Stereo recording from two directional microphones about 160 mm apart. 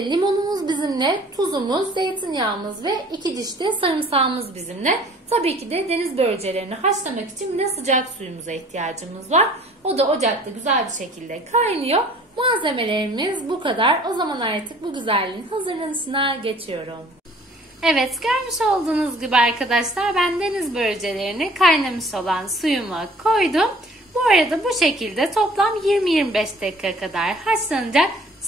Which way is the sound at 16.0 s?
35° right (ahead or behind).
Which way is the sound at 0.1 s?
25° right (ahead or behind).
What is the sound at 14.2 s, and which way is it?
A woman's voice, 30° right (ahead or behind).